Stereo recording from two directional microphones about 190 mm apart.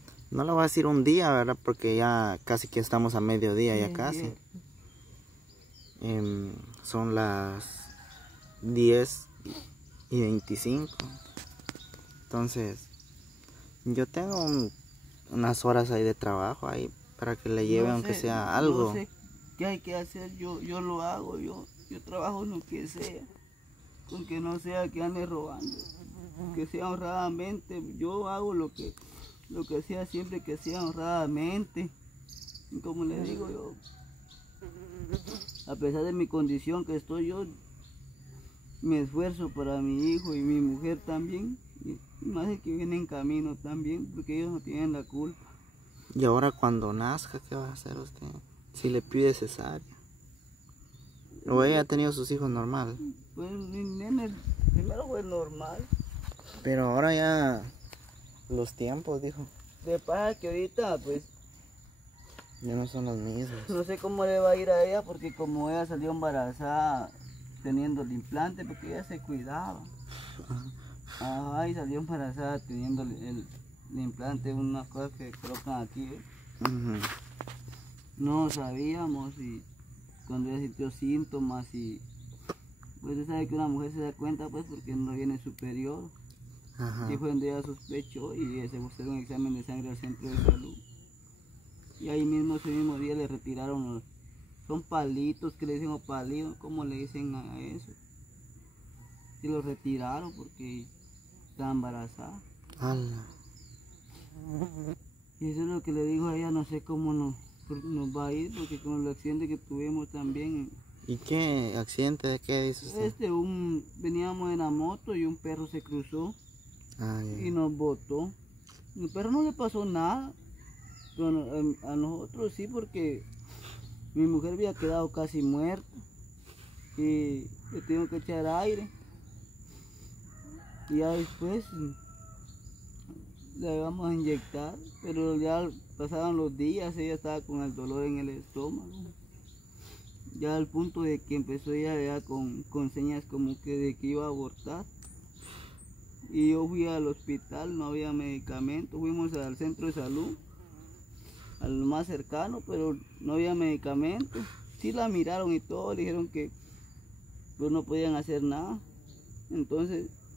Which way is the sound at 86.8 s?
20° right (ahead or behind).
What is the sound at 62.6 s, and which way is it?
Speech, 25° right (ahead or behind).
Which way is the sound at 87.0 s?
Centre (ahead or behind).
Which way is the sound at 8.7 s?
15° right (ahead or behind).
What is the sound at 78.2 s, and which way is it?
Speech, 10° right (ahead or behind).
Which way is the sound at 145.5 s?
30° right (ahead or behind).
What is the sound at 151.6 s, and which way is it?
Speech, centre (ahead or behind).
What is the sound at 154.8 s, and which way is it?
Speech, centre (ahead or behind).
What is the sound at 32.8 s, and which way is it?
Speech, centre (ahead or behind).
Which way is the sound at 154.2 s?
25° right (ahead or behind).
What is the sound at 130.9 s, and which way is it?
Speech, centre (ahead or behind).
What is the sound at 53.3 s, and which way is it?
Speech, 5° right (ahead or behind).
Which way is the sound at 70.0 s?
30° right (ahead or behind).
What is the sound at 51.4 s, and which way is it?
Speech, 20° right (ahead or behind).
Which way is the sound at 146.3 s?
Centre (ahead or behind).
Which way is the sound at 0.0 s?
15° right (ahead or behind).